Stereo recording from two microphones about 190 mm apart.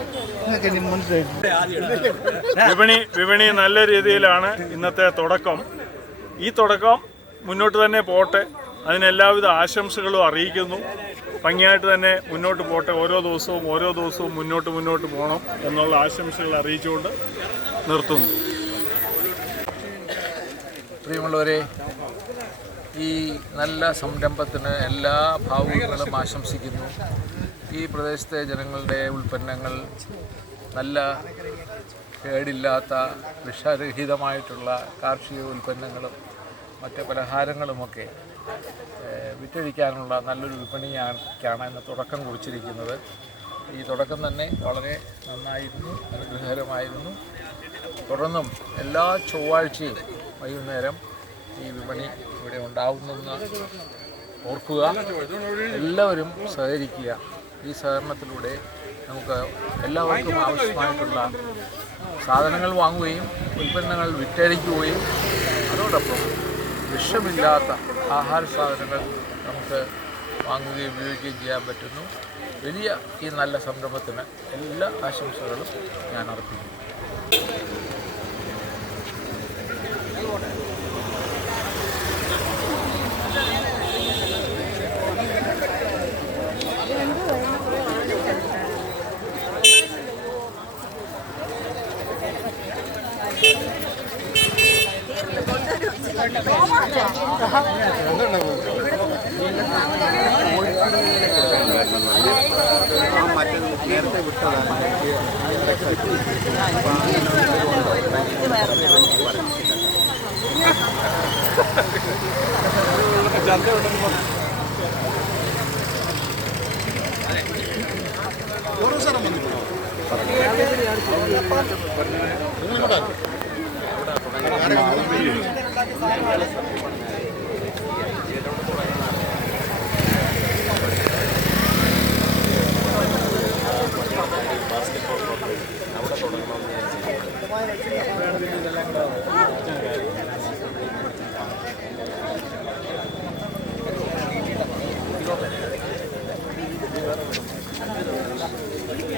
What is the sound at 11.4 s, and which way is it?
Speech, 10° left (ahead or behind).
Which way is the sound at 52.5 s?
5° right (ahead or behind).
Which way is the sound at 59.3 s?
Centre (ahead or behind).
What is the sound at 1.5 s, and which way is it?
Speech, 45° right (ahead or behind).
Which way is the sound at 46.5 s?
25° left (ahead or behind).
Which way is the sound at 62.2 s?
5° left (ahead or behind).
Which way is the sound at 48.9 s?
Centre (ahead or behind).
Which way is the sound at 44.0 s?
20° left (ahead or behind).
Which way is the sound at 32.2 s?
Centre (ahead or behind).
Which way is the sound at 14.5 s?
10° right (ahead or behind).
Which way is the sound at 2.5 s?
25° right (ahead or behind).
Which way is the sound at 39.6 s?
15° right (ahead or behind).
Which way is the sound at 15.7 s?
35° right (ahead or behind).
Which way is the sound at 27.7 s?
Centre (ahead or behind).